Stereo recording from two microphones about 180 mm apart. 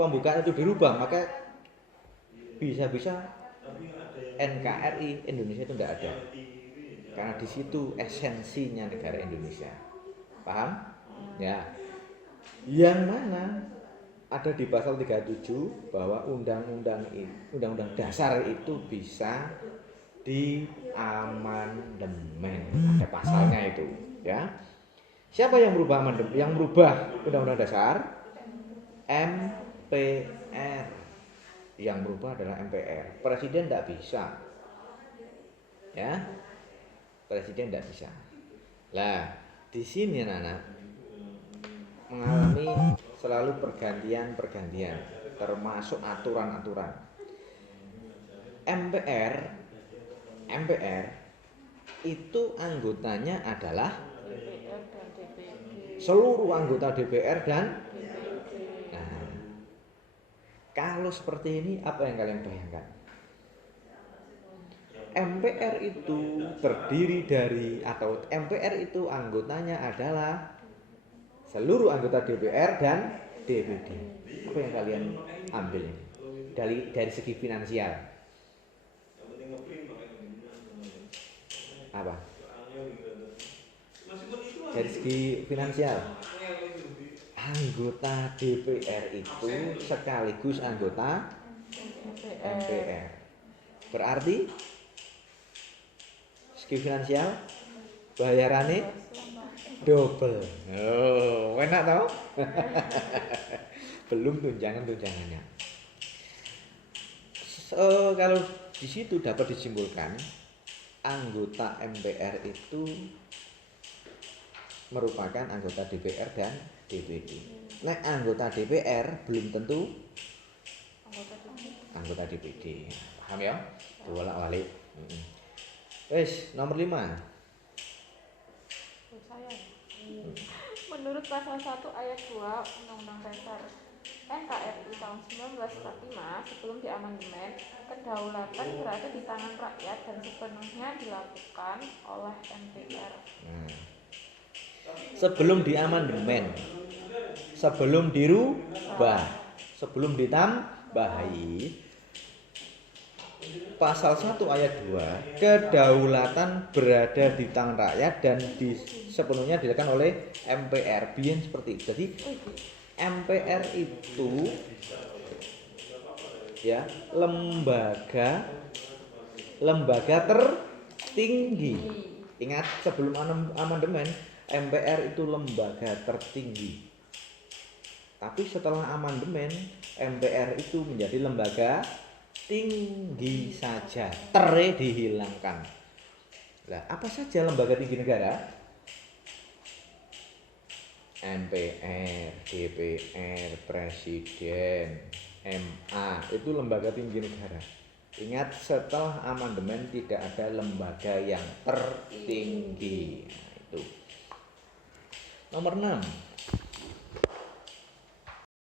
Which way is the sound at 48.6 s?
65° right (ahead or behind).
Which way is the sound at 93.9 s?
60° right (ahead or behind).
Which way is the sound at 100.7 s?
50° right (ahead or behind).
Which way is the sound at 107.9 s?
40° right (ahead or behind).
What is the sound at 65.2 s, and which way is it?
A man's voice, 60° right (ahead or behind).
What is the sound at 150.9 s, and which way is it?
Speech, 65° right (ahead or behind).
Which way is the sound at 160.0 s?
35° right (ahead or behind).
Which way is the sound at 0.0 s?
65° right (ahead or behind).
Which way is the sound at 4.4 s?
60° right (ahead or behind).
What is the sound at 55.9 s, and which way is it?
A man's voice, 65° right (ahead or behind).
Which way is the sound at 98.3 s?
60° right (ahead or behind).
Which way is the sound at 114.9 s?
40° right (ahead or behind).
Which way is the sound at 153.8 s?
65° right (ahead or behind).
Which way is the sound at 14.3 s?
60° right (ahead or behind).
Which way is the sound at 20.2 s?
65° right (ahead or behind).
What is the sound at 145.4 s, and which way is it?
Speech, 65° right (ahead or behind).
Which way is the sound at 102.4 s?
35° right (ahead or behind).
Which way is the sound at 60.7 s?
65° right (ahead or behind).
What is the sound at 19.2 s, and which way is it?
Speech, 45° right (ahead or behind).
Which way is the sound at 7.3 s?
60° right (ahead or behind).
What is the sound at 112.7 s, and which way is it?
Speech, 45° right (ahead or behind).